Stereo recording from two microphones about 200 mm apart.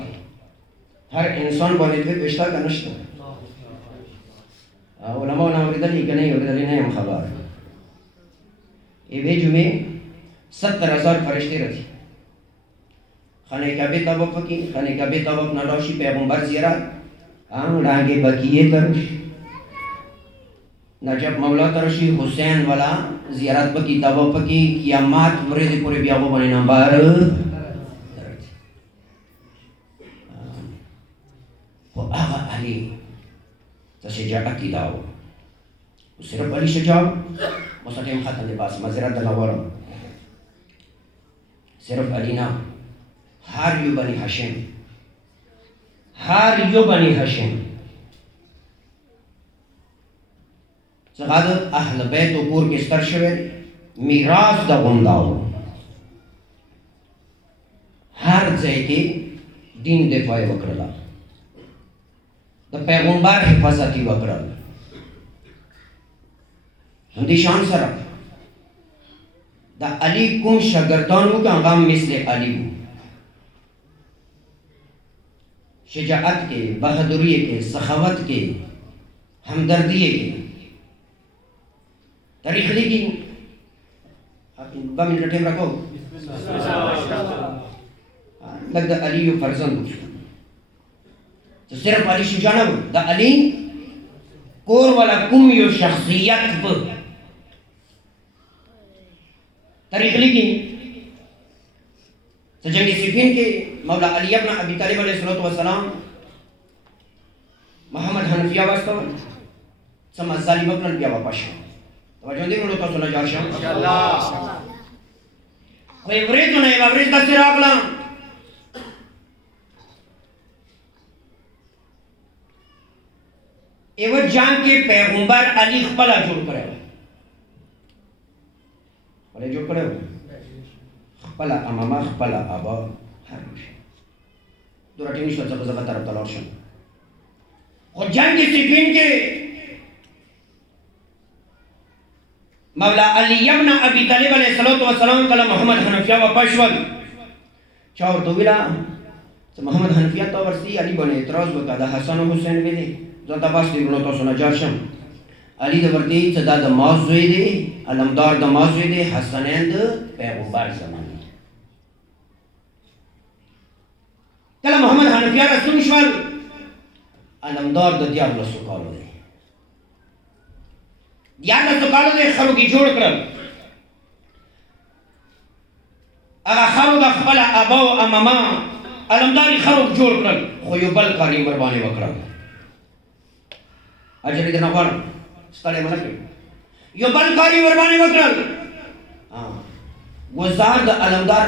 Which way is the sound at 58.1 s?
25° right (ahead or behind).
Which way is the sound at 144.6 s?
25° right (ahead or behind).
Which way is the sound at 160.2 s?
25° right (ahead or behind).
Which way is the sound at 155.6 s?
25° right (ahead or behind).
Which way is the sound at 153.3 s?
25° right (ahead or behind).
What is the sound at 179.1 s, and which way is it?
A man's voice, 25° right (ahead or behind).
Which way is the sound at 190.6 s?
25° right (ahead or behind).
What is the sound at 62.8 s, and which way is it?
A man's voice, 25° right (ahead or behind).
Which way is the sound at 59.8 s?
25° right (ahead or behind).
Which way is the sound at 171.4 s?
25° right (ahead or behind).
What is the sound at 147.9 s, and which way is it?
A man's voice, 25° right (ahead or behind).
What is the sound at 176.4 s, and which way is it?
A man's voice, 25° right (ahead or behind).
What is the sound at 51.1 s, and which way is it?
A man's voice, 25° right (ahead or behind).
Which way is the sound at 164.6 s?
25° right (ahead or behind).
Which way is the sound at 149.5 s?
25° right (ahead or behind).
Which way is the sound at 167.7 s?
25° right (ahead or behind).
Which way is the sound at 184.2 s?
25° right (ahead or behind).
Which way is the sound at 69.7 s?
25° right (ahead or behind).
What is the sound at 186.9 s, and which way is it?
A man's voice, 25° right (ahead or behind).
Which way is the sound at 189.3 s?
25° right (ahead or behind).